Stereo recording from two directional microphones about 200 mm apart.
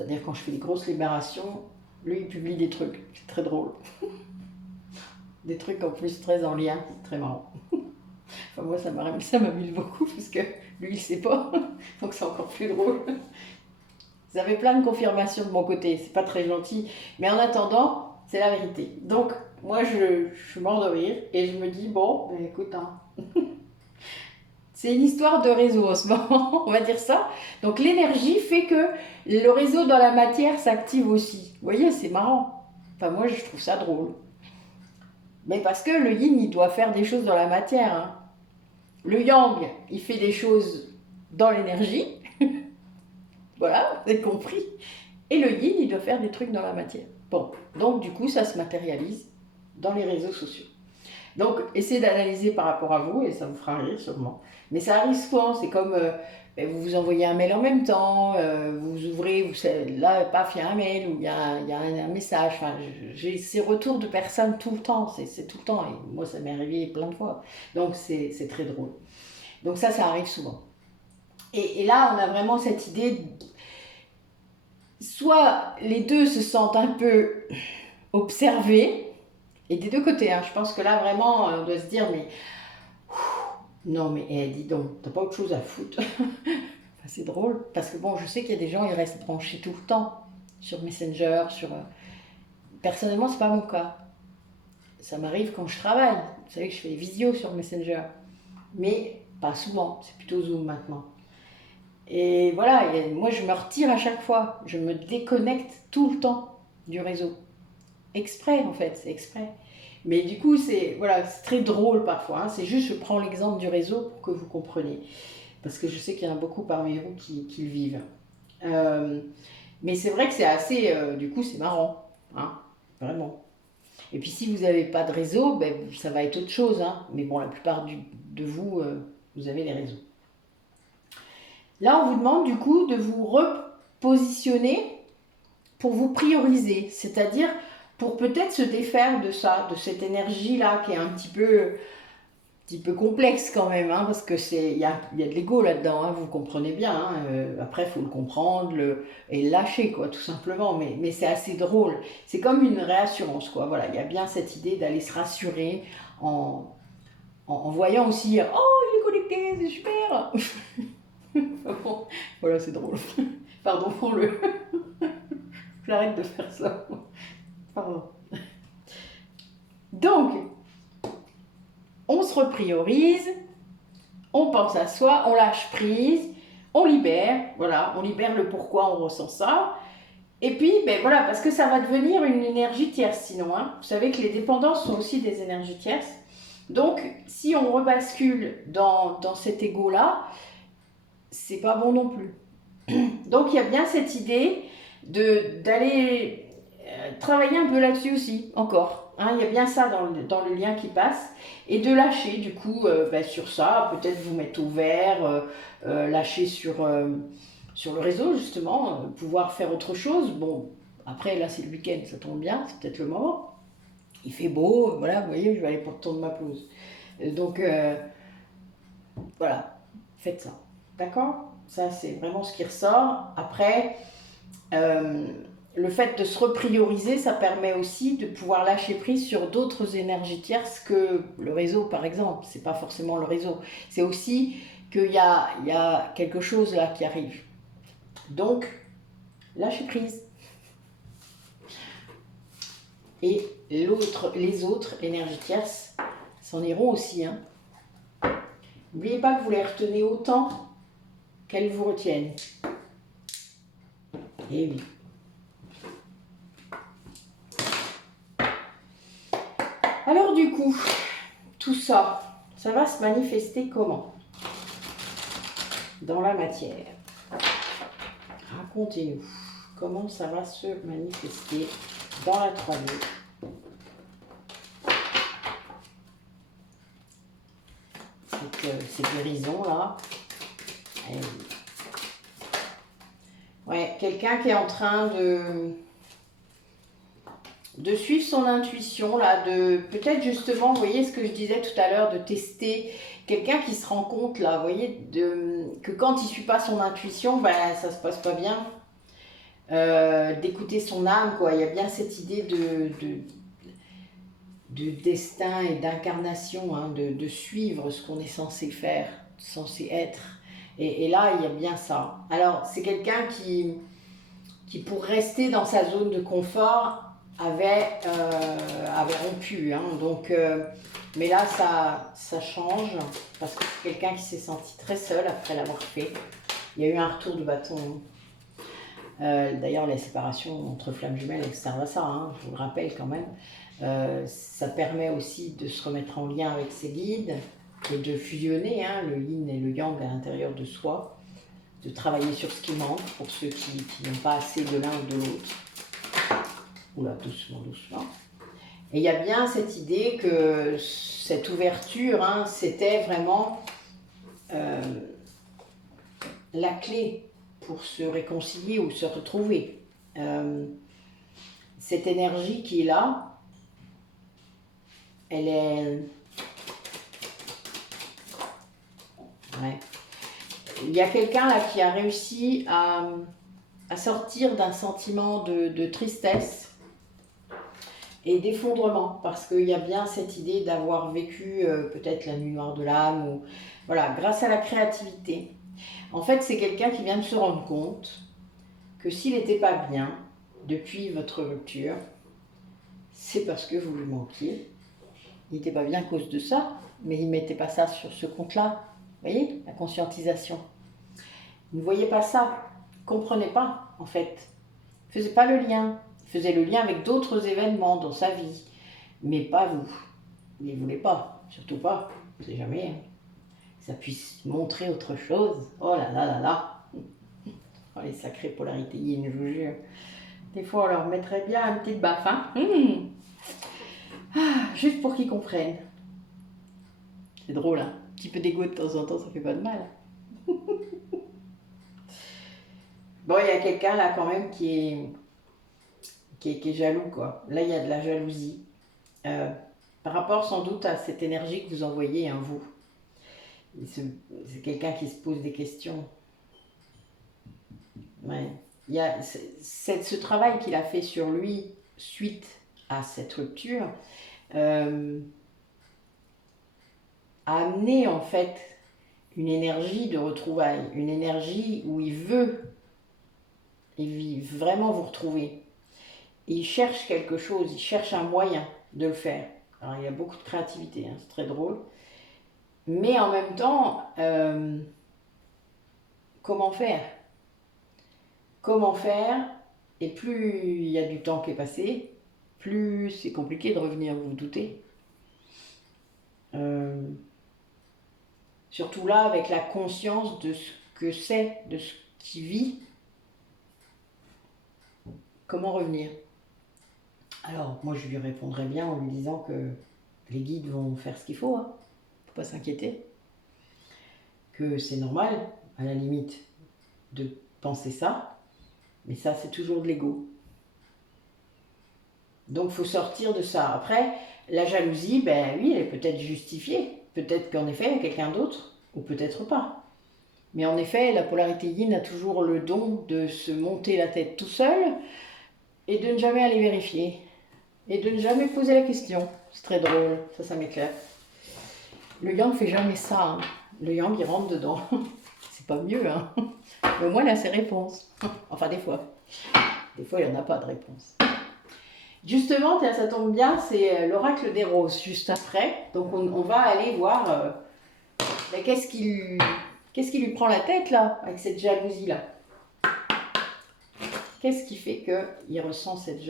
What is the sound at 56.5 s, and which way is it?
Speech, 45° right (ahead or behind).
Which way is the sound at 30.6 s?
40° right (ahead or behind).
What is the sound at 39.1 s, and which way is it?
Speech, 40° right (ahead or behind).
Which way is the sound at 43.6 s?
40° right (ahead or behind).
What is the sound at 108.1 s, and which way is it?
Speech, 40° right (ahead or behind).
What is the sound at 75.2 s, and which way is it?
Speech, 40° right (ahead or behind).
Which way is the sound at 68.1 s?
5° left (ahead or behind).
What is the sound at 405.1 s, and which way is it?
Speech, 40° right (ahead or behind).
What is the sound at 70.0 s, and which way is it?
Speech, 40° right (ahead or behind).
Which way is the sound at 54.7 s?
40° right (ahead or behind).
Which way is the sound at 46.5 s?
45° right (ahead or behind).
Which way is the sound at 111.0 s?
40° right (ahead or behind).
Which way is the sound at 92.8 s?
40° right (ahead or behind).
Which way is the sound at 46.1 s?
45° right (ahead or behind).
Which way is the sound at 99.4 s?
40° right (ahead or behind).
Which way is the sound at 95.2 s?
40° right (ahead or behind).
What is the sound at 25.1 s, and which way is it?
Speech, 40° right (ahead or behind).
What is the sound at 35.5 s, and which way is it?
Speech, 40° right (ahead or behind).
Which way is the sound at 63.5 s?
45° right (ahead or behind).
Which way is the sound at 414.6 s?
40° right (ahead or behind).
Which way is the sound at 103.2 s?
40° right (ahead or behind).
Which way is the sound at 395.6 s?
40° right (ahead or behind).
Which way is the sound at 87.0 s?
40° right (ahead or behind).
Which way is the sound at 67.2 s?
40° right (ahead or behind).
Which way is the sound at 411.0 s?
40° right (ahead or behind).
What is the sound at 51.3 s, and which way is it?
Speech, 45° right (ahead or behind).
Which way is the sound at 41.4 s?
45° right (ahead or behind).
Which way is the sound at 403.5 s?
40° right (ahead or behind).